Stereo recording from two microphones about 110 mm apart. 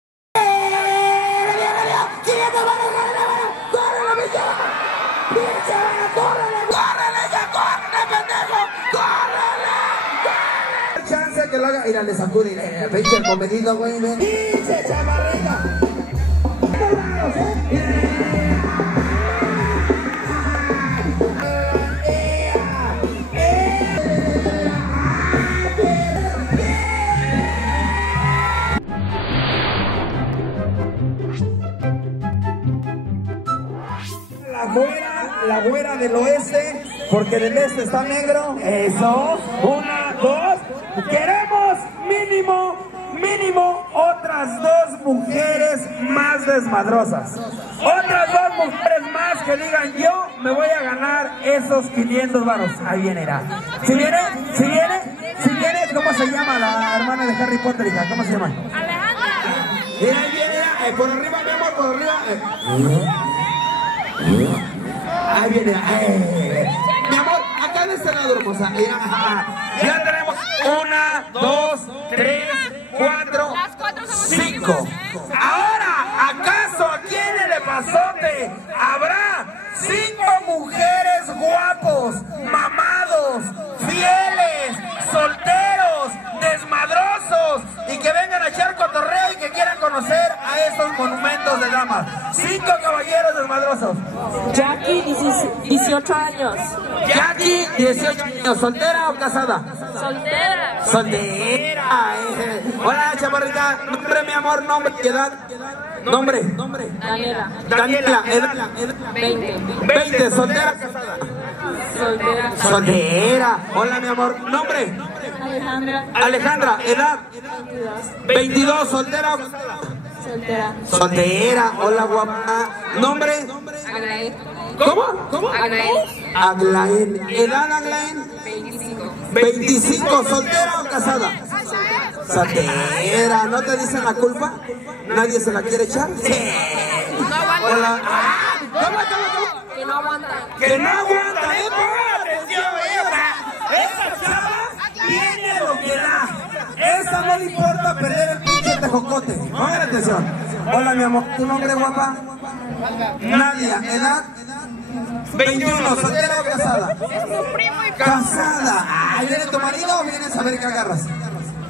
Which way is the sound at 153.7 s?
25° left (ahead or behind).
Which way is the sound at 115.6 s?
5° right (ahead or behind).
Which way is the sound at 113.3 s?
10° right (ahead or behind).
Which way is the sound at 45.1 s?
35° right (ahead or behind).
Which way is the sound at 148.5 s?
Centre (ahead or behind).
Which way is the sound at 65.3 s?
45° right (ahead or behind).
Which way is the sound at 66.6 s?
45° right (ahead or behind).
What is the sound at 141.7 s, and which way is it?
Chatter, 30° left (ahead or behind).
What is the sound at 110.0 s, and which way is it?
A man's voice, 15° right (ahead or behind).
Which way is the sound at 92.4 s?
20° left (ahead or behind).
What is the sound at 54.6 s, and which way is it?
A man's voice, 20° right (ahead or behind).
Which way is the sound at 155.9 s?
25° left (ahead or behind).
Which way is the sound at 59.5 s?
45° right (ahead or behind).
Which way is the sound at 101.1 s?
10° right (ahead or behind).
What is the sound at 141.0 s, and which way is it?
Speech, 25° left (ahead or behind).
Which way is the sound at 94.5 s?
30° right (ahead or behind).